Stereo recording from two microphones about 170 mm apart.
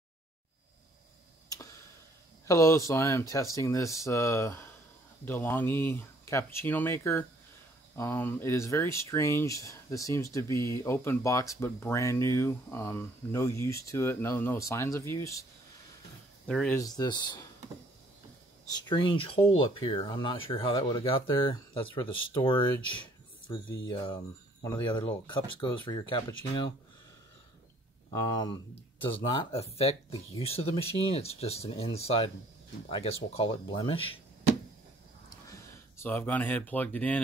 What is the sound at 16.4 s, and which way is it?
Speech, 5° left (ahead or behind).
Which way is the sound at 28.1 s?
20° left (ahead or behind).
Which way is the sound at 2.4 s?
20° left (ahead or behind).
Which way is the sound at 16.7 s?
20° left (ahead or behind).